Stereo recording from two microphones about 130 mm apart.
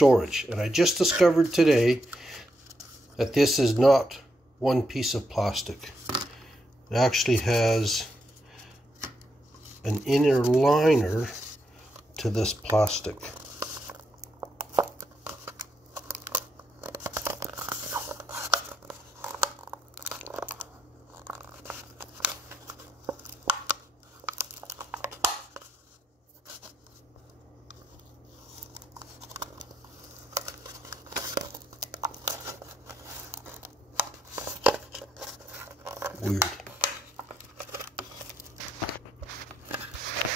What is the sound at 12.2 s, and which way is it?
Speech, 5° left (ahead or behind).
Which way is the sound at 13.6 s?
20° right (ahead or behind).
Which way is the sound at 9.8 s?
Centre (ahead or behind).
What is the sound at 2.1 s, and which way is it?
Shuffling cards, centre (ahead or behind).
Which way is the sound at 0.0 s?
5° right (ahead or behind).